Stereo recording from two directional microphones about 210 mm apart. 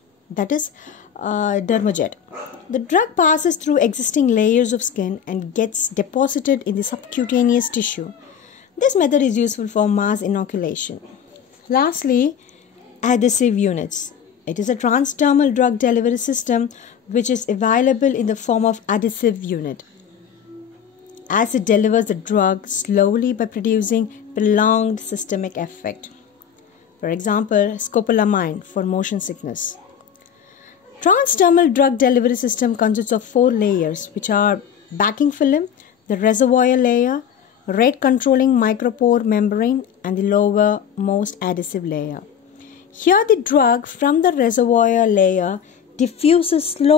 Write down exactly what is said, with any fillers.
that is uh, dermojet. The drug passes through existing layers of skin and gets deposited in the subcutaneous tissue. This method is useful for mass inoculation. Lastly, adhesive units. It is a transdermal drug delivery system which is available in the form of adhesive unit. As it delivers the drug slowly by producing prolonged systemic effect. For example, scopolamine for motion sickness. Transdermal drug delivery system consists of four layers, which are backing film, the reservoir layer, rate controlling micropore membrane, and the lowermost adhesive layer. Here the drug from the reservoir layer diffuses slowly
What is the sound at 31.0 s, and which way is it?
A woman's voice, 40° left (ahead or behind).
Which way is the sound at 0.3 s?
40° left (ahead or behind).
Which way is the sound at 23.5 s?
40° left (ahead or behind).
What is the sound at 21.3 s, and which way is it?
A woman's voice, 40° left (ahead or behind).